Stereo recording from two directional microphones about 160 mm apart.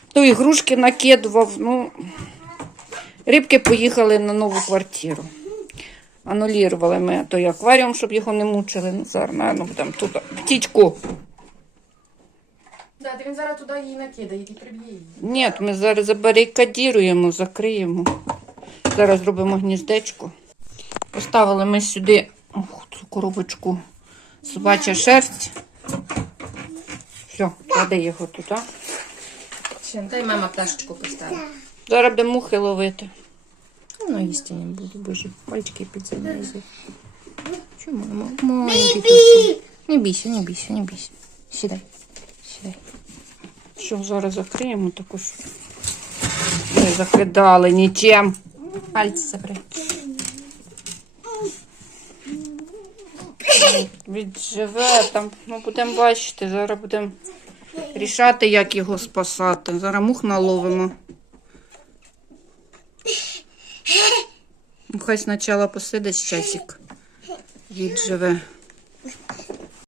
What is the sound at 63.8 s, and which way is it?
Baby laughter, 80° left.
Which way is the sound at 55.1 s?
Centre (ahead or behind).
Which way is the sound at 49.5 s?
45° left (ahead or behind).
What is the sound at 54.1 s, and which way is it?
Speech, 5° right (ahead or behind).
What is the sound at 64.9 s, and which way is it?
Speech, centre (ahead or behind).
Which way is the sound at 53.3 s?
50° left (ahead or behind).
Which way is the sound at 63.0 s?
80° left.